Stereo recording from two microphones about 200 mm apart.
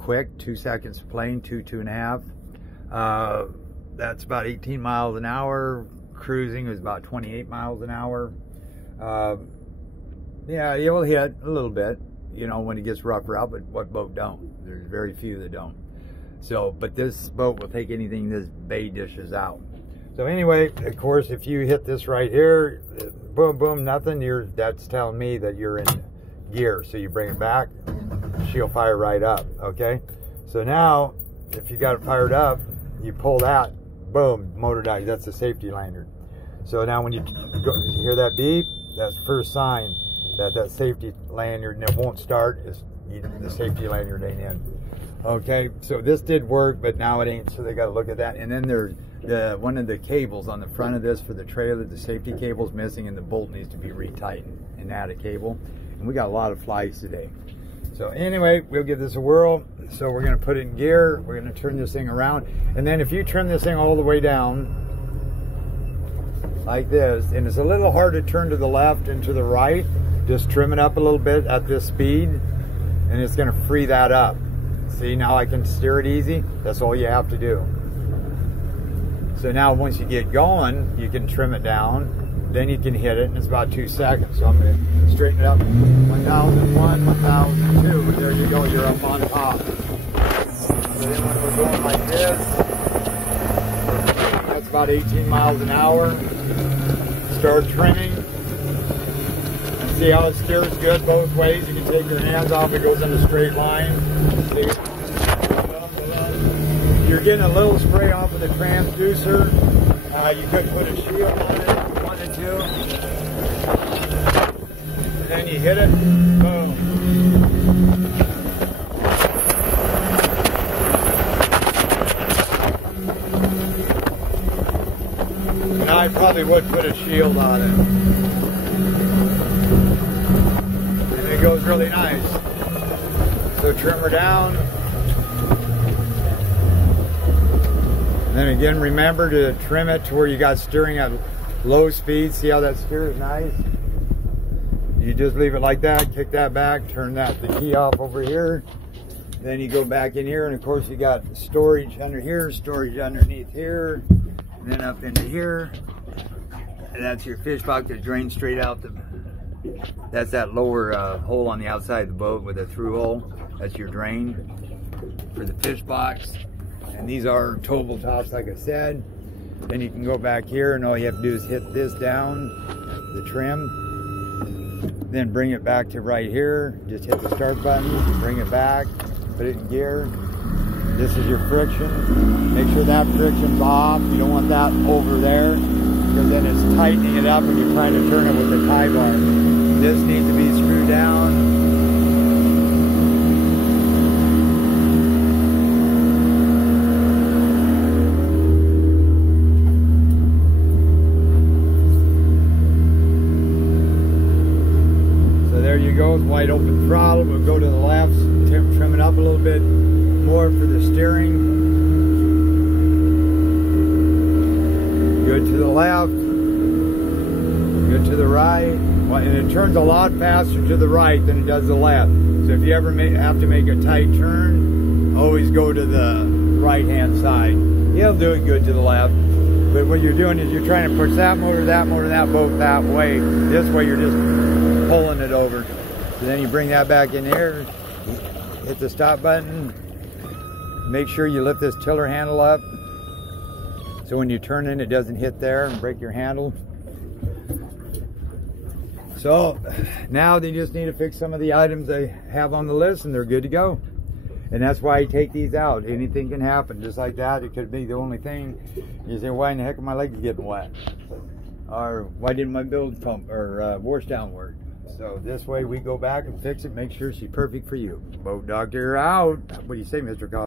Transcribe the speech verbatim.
quick, two seconds of plane, two, two and a half. Uh, that's about eighteen miles an hour. Cruising was about twenty-eight miles an hour. Uh, yeah, it will hit a little bit, you know, when it gets rougher out, but what boat don't? There's very few that don't. So, but this boat will take anything this bay dishes out. So anyway, of course, if you hit this right here, boom, boom, nothing, you're, that's telling me that you're in gear. So you bring it back, she'll fire right up, okay? So now, if you got it fired up, you pull that, boom, motor dies. That's the safety lanyard. So now when you go, hear that beep, that's the first sign that that safety lanyard, and it won't start, is the safety lanyard ain't in. Okay, so this did work, but now it ain't, so they got to look at that. And then there's the one of the cables on the front of this for the trailer, the safety cable's missing, and the bolt needs to be retightened and add a cable. And we got a lot of flights today. So anyway, we'll give this a whirl. So we're going to put it in gear. We're going to turn this thing around. And then if you turn this thing all the way down, like this, and it's a little hard to turn to the left and to the right, just trim it up a little bit at this speed, and it's going to free that up. See, now I can steer it easy. That's all you have to do. So now once you get going, you can trim it down. Then you can hit it, and it's about two seconds. So I'm going to straighten it up. one thousand one, one thousand two. There you go. You're up on top. So then when we're going like this, that's about eighteen miles an hour. Start trimming. And see how it steers good both ways. You can take your hands off. It goes in a straight line. See? You're getting a little spray off of the transducer. Uh, you could put a shield on it if you wanted to. And then you hit it, boom. And I probably would put a shield on it. And it goes really nice. So trim her down. And then again, remember to trim it to where you got steering at low speed. See how that steers nice? You just leave it like that, kick that back, turn that the key off over here. Then you go back in here, and of course you got storage under here, storage underneath here, and then up into here. And that's your fish box that drains straight out the, that's that lower uh, hole on the outside of the boat with a through hole. That's your drain for the fish box. And these are towable tops, like I said. Then you can go back here, and all you have to do is hit this down, the trim. Then bring it back to right here. Just hit the start button, bring it back, put it in gear. This is your friction. Make sure that friction's off. You don't want that over there, because then it's tightening it up when you're trying to turn it with the tie bar. This needs to be screwed down. There you go, wide open throttle. We'll go to the left, trim, trim it up a little bit more for the steering. Good to the left, good to the right. Well, and it turns a lot faster to the right than it does the left. So if you ever may, have to make a tight turn, always go to the right hand side. You'll do it good to the left. But what you're doing is you're trying to push that motor, that motor, that boat that way. This way you're just pulling it over. So then you bring that back in here, hit the stop button, make sure you lift this tiller handle up so when you turn in it doesn't hit there and break your handle. So now they just need to fix some of the items they have on the list, and they're good to go. And that's why I take these out. Anything can happen just like that. It could be the only thing. You say, why in the heck are my legs getting wet? Or why didn't my build pump or uh, wash down work? So this way we go back and fix it, make sure she's perfect for you. Boat Doctor out. What do you say, Mister Collins?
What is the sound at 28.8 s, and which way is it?
Speech, 35° left (ahead or behind).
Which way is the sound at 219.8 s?
30° left (ahead or behind).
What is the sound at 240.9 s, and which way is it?
Speech, 75° left (ahead or behind).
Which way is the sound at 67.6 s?
45° left (ahead or behind).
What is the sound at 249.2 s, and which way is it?
Speech, 35° left (ahead or behind).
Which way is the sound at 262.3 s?
40° left (ahead or behind).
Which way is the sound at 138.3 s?
70° left (ahead or behind).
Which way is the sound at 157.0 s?
Centre (ahead or behind).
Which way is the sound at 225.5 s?
40° left (ahead or behind).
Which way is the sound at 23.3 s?
40° left (ahead or behind).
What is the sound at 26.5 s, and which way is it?
Speech, 40° left (ahead or behind).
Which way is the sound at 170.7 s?
65° left (ahead or behind).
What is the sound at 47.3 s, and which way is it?
Speech, 20° left (ahead or behind).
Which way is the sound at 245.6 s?
45° left (ahead or behind).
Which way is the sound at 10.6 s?
15° left (ahead or behind).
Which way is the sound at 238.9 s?
80° left.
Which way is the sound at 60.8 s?
40° left (ahead or behind).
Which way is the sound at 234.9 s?
50° left (ahead or behind).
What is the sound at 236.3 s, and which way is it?
Speech, 90° left.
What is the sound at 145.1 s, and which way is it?
Speech, 45° left (ahead or behind).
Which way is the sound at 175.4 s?
40° left (ahead or behind).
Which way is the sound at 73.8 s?
40° left (ahead or behind).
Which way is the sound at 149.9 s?
35° left (ahead or behind).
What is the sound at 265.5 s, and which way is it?
Speech, 25° left (ahead or behind).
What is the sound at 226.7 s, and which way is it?
Speech, 25° left (ahead or behind).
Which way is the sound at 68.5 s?
35° left (ahead or behind).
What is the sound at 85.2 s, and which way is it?
Speech, 25° left (ahead or behind).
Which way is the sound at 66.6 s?
25° left (ahead or behind).